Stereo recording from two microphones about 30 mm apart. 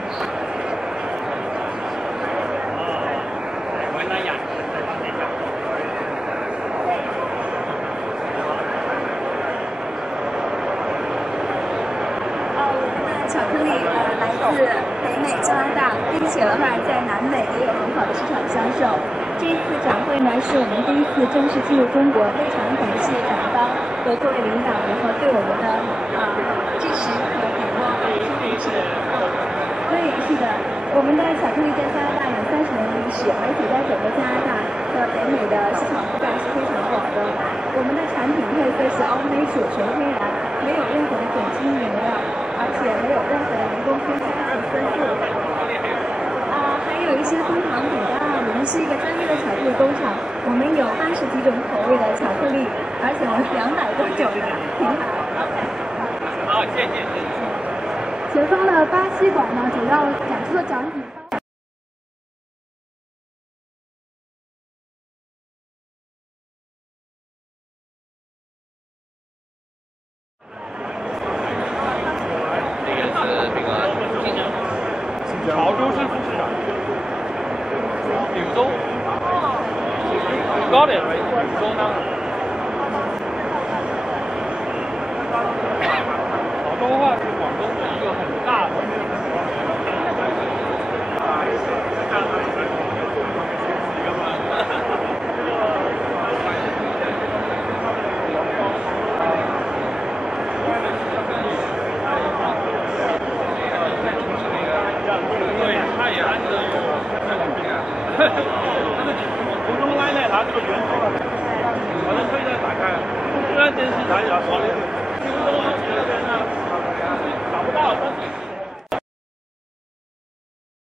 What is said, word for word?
巧克力呃来自北美、加拿大，并且的话在南美也有很好的市场销售。这一次展会呢是我们第一次正式进入中国，非常感谢展方和各位领导然后对我们的啊、呃、支持和给我们支持。所以是的，我们的巧克力在加拿大有三十年的历史，而且在整个加拿大和北美的市场覆盖是非常广的。我们的产品配色是 all natural 全天然，没有任何的碱基原料。而且没有任何的人工添加和色素，啊，还有一些蜂糖饼干。我们是一个专业的巧克力工厂，我们有八十几种口味的巧克力，而且我们两百多种品牌。好，谢谢。前方的巴西馆呢，主要展出的展品。潮州是副市长，柳州，高点为柳州呢。潮州话是广东的一个很大的。普通奶奶它这个圆头了，反正可以再打开。虽然电视台也要说的，普通这边呢找不到，但是。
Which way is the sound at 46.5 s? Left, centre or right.
Right.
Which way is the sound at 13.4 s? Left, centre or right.
Right.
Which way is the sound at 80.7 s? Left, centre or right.
Centre.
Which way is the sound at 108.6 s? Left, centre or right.
Right.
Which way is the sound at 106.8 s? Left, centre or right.
Right.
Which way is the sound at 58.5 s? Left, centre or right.
Right.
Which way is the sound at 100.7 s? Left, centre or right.
Right.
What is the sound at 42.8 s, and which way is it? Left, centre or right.
Speech, right.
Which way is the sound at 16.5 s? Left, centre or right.
Right.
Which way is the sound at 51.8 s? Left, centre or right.
Right.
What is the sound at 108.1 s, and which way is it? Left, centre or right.
Speech, right.